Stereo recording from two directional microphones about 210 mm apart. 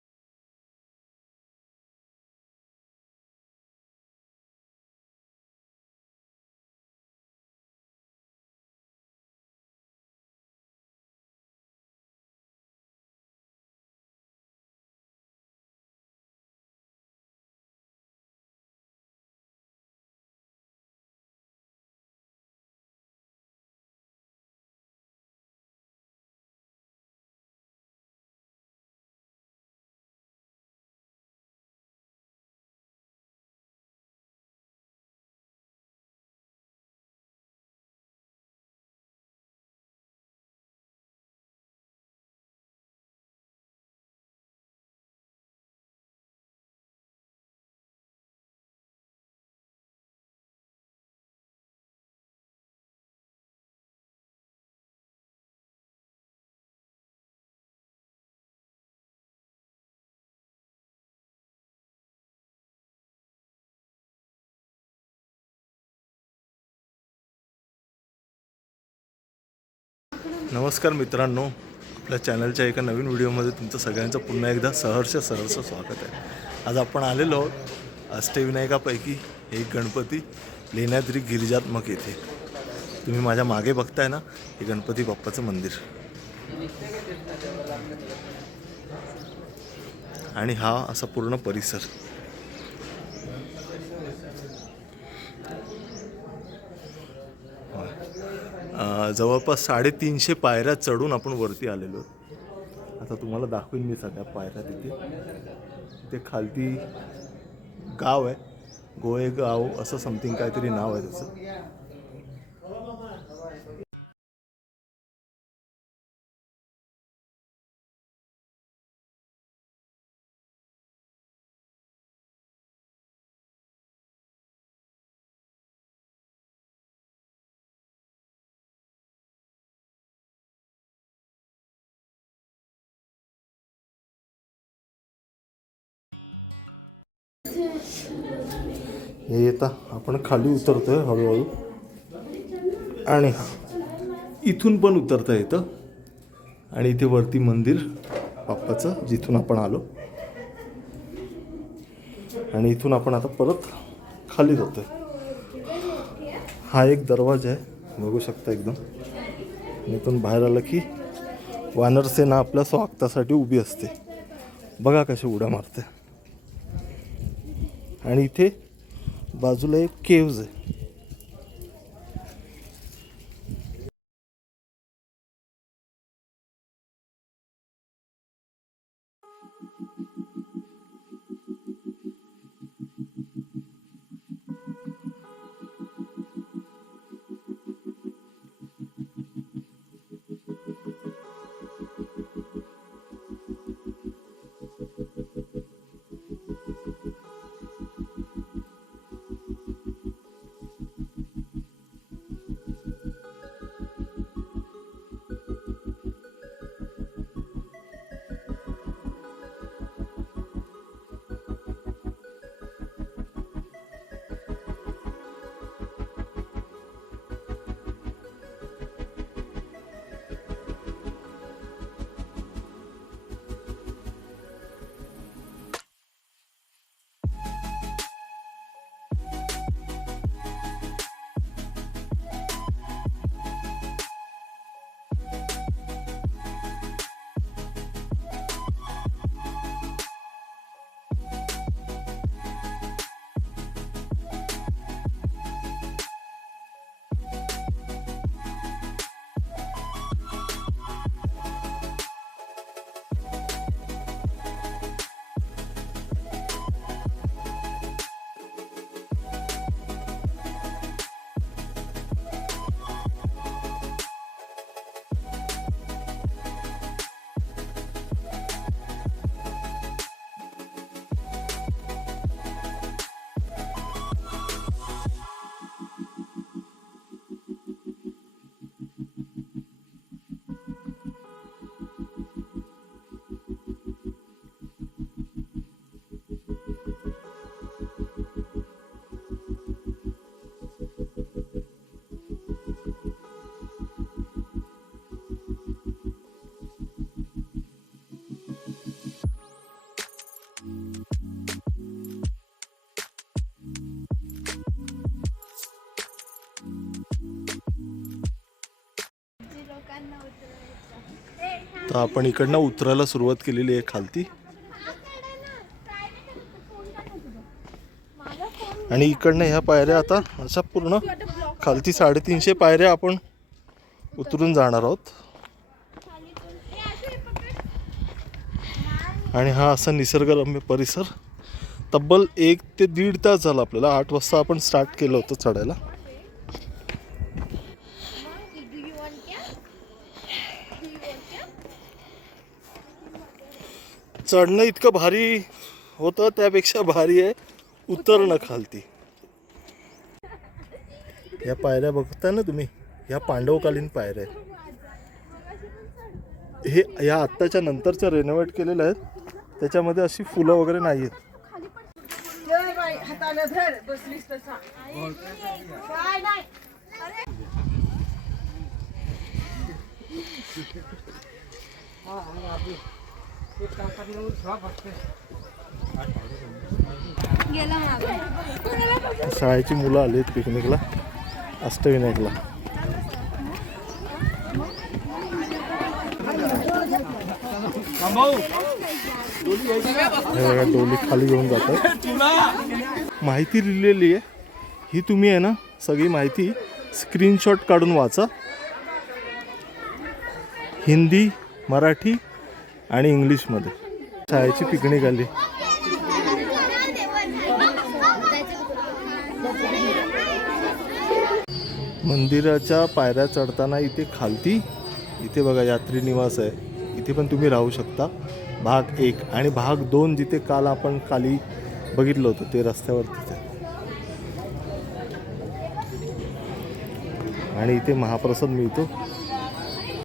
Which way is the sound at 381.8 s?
10° left (ahead or behind).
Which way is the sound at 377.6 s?
40° left (ahead or behind).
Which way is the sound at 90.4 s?
Centre (ahead or behind).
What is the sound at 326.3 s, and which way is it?
Children playing, 30° left (ahead or behind).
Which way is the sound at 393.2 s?
Centre (ahead or behind).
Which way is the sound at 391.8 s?
25° left (ahead or behind).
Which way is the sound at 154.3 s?
5° left (ahead or behind).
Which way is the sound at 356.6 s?
Centre (ahead or behind).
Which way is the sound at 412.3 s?
5° left (ahead or behind).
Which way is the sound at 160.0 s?
10° left (ahead or behind).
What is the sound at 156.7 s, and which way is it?
A man's voice, 10° left (ahead or behind).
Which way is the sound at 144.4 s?
5° left (ahead or behind).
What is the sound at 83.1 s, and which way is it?
Speech, centre (ahead or behind).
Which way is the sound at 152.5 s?
5° left (ahead or behind).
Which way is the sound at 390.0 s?
45° left (ahead or behind).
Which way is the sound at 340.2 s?
Centre (ahead or behind).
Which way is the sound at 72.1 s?
5° right (ahead or behind).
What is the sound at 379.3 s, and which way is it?
Speech, 10° left (ahead or behind).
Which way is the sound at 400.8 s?
5° left (ahead or behind).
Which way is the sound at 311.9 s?
Centre (ahead or behind).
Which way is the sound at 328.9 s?
Centre (ahead or behind).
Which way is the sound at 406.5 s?
45° right (ahead or behind).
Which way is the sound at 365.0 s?
5° right (ahead or behind).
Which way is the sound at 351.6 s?
Centre (ahead or behind).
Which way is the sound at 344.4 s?
Centre (ahead or behind).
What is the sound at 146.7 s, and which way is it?
A man's voice, 5° left (ahead or behind).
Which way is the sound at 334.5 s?
5° left (ahead or behind).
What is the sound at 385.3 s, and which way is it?
Chatter, 5° left (ahead or behind).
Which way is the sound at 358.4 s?
Centre (ahead or behind).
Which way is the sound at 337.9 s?
5° left (ahead or behind).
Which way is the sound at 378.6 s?
25° left (ahead or behind).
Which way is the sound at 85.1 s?
15° left (ahead or behind).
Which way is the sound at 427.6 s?
5° left (ahead or behind).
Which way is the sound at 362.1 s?
Centre (ahead or behind).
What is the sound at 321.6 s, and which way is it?
Speech, centre (ahead or behind).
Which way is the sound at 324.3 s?
5° right (ahead or behind).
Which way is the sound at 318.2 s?
Centre (ahead or behind).